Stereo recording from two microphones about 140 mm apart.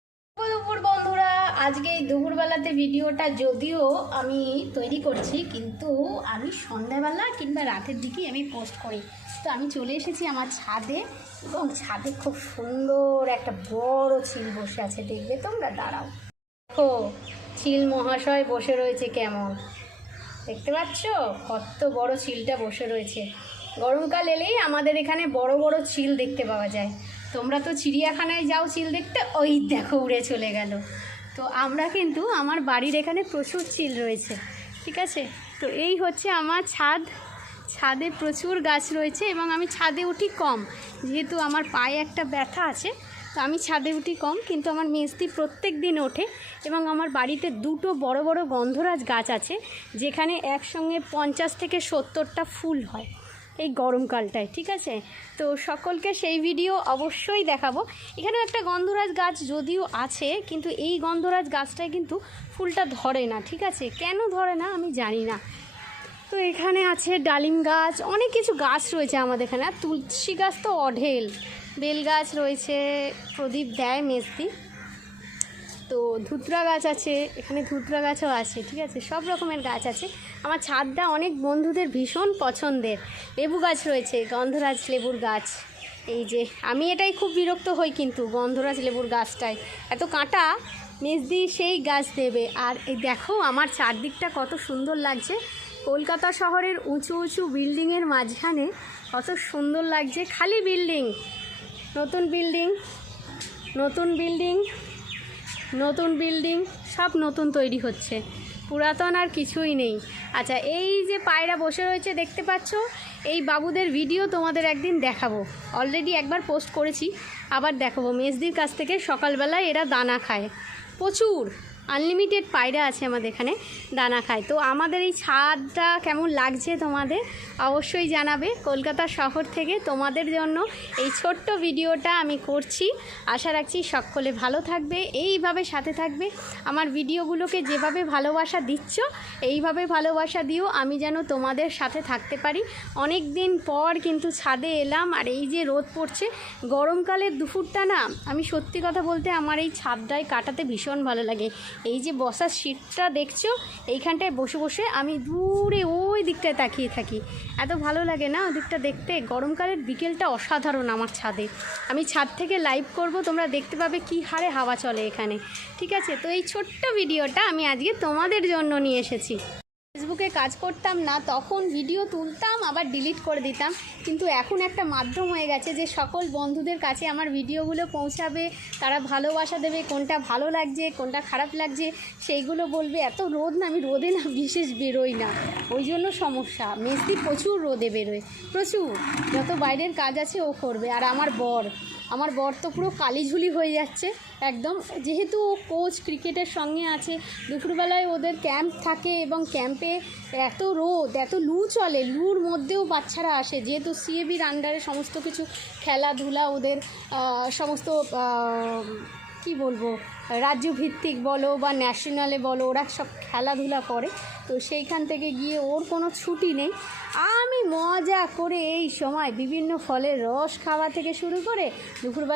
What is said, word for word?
দুপুর বন্ধুরা, আজকে এই দুপুরবেলাতে ভিডিওটা যদিও আমি তৈরি করছি, কিন্তু আমি সন্ধ্যাবেলা কিংবা রাতের দিকেই আমি পোস্ট করি। তো আমি চলে এসেছি আমার ছাদে, এবং ছাদে খুব সুন্দর একটা বড় চিল বসে আছে, দেখবে তোমরা, দাঁড়াও। দেখো চিল মহাশয় বসে রয়েছে কেমন, দেখতে পাচ্ছ কত বড় চিলটা বসে রয়েছে। গরমকাল এলেই আমাদের এখানে বড় বড় চিল দেখতে পাওয়া যায়। তোমরা তো চিড়িয়াখানায় যাও চিল দেখতে, ওই দেখো উড়ে চলে গেল। তো আমরা কিন্তু আমার বাড়ির এখানে প্রচুর চিল রয়েছে, ঠিক আছে। তো এই হচ্ছে আমার ছাদ, ছাদে প্রচুর গাছ রয়েছে, এবং আমি ছাদে উঠি কম, যেহেতু আমার পায়ে একটা ব্যথা আছে। তো আমি ছাদে উঠি কম, কিন্তু আমার মেজদি প্রত্যেক দিন ওঠে। এবং আমার বাড়িতে দুটো বড় বড় গন্ধরাজ গাছ আছে, যেখানে একসঙ্গে পঞ্চাশ থেকে সত্তরটা ফুল হয় এই গরমকালটায়, ঠিক আছে। তো সকলকে সেই ভিডিও অবশ্যই দেখাবো। এখানেও একটা গন্ধরাজ গাছ যদিও আছে, কিন্তু এই গন্ধরাজ গাছটায় কিন্তু ফুলটা ধরে না, ঠিক আছে। কেন ধরে না আমি জানি না। তো এখানে আছে ডালিম গাছ, অনেক কিছু গাছ রয়েছে আমাদের এখানে। আর তুলসী গাছ তো অঢেল, বেল গাছ রয়েছে, প্রদীপ দেয় মেজদি। তো ধুতরা গাছ আছে, এখানে ধুতরা গাছও আছে, ঠিক আছে। সব রকমের গাছ আছে। আমার ছাদটা অনেক বন্ধুদের ভীষণ পছন্দের। লেবু গাছ রয়েছে, গন্ধরাজ লেবুর গাছ। এই যে আমি এটাই খুব বিরক্ত হই কিন্তু গন্ধরাজ লেবুর গাছটায় এত কাঁটা, মেজদি সেই গাছ দেবে। আর এই দেখো আমার চারদিকটা কত সুন্দর লাগছে। কলকাতা শহরের উঁচু উঁচু বিল্ডিংয়ের মাঝখানে কত সুন্দর লাগছে। খালি বিল্ডিং, নতুন বিল্ডিং, নতুন বিল্ডিং, নতুন বিল্ডিং, সব নতুন তৈরি হচ্ছে, পুরাতন আর কিছুই নেই। আচ্ছা, এই যে পায়রা বসে রয়েছে দেখতে পাচ্ছ, এই বাবুদের ভিডিও তোমাদের একদিন দেখাবো। অলরেডি একবার পোস্ট করেছি, আবার দেখাবো। মেজদির কাছ থেকে সকালবেলায় এরা দানা খায়, প্রচুর আনলিমিটেড পায়রা আছে আমাদের এখানে, দানা খায়। তো আমাদের এই ছাদটা কেমন লাগছে তোমাদের অবশ্যই জানাবে। কলকাতা শহর থেকে তোমাদের জন্য এই ছোট্ট ভিডিওটা আমি করছি। আশা রাখছি সকলে ভালো থাকবে, এইভাবে সাথে থাকবে। আমার ভিডিওগুলোকে যেভাবে ভালোবাসা দিচ্ছ, এইভাবে ভালোবাসা দিও, আমি যেন তোমাদের সাথে থাকতে পারি। অনেক দিন পর কিন্তু ছাদে এলাম, আর এই যে রোদ পড়ছে গরমকালের দুপুরটা না, আমি সত্যি কথা বলতে আমার এই ছাদটায় কাটাতে ভীষণ ভালো লাগে। এই যে বসার সিটটা দেখছো, এইখানটায় বসে বসে আমি দূরে ওই দিকটায় তাকিয়ে থাকি, এত ভালো লাগে না ওই দিকটা দেখতে। গরমকালের বিকেলটা অসাধারণ আমার ছাদে। আমি ছাদ থেকে লাইভ করব, তোমরা দেখতে পাবে কি হারে হাওয়া চলে এখানে, ঠিক আছে। তো এই ছোট্ট ভিডিওটা আমি আজকে তোমাদের জন্য নিয়ে এসেছি। ফেসবুকে কাজ করতাম না, তখন ভিডিও তুলতাম আবার ডিলিট করে দিতাম, কিন্তু এখন একটা মাধ্যম হয়ে গেছে যে সকল বন্ধুদের কাছে আমার ভিডিওগুলো পৌঁছাবে, তারা ভালোবাসা দেবে, কোনটা ভালো লাগছে কোনটা খারাপ লাগছে সেইগুলো বলবে। এত রোদ না, আমি রোদে না বিশেষ বেরোই না, ওই জন্য সমস্যা। মেজদি প্রচুর রোদে বেরোয়, প্রচুর, যত বাইরের কাজ আছে ও করবে। আর আমার বর আমার বর তো পুরো কালিঝুলি হয়ে যাচ্ছে একদম, যেহেতু ও কোচ ক্রিকেটের সঙ্গে আছে। দুপুরবেলায় ওদের ক্যাম্প থাকে, এবং ক্যাম্পে এত রোদ, এত লু চলে, লুর মধ্যেও বাচ্চারা আসে, যেহেতু সিএবির আন্ডারে সমস্ত কিছু খেলাধুলা, ওদের সমস্ত কি বলবো রাজ্যভিত্তিক বলো বা ন্যাশনালে বলো, ওরা সব খেলাধুলা করে। তো সেইখান থেকে গিয়ে ওর কোনো ছুটি নেই। আমি মজা করে এই সময় বিভিন্ন ফলের রস খাওয়া থেকে শুরু করে দুপুরবেলা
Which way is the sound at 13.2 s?
15° right (ahead or behind).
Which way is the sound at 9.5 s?
25° right (ahead or behind).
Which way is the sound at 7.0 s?
25° right (ahead or behind).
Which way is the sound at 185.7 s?
20° right (ahead or behind).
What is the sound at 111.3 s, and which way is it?
A woman's voice, 10° left (ahead or behind).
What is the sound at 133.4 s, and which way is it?
A woman's voice, 5° left (ahead or behind).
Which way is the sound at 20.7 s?
10° right (ahead or behind).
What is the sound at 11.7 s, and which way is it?
A woman's voice, 15° right (ahead or behind).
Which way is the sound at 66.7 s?
15° right (ahead or behind).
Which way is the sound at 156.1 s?
10° left (ahead or behind).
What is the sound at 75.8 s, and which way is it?
A woman's voice, 5° right (ahead or behind).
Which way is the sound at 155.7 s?
5° right (ahead or behind).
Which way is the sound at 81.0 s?
15° right (ahead or behind).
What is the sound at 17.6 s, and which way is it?
A woman's voice, 10° right (ahead or behind).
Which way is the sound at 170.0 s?
20° right (ahead or behind).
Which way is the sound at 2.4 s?
20° right (ahead or behind).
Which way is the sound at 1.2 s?
25° right (ahead or behind).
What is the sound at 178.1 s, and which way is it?
A woman's voice, 20° right (ahead or behind).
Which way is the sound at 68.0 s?
5° right (ahead or behind).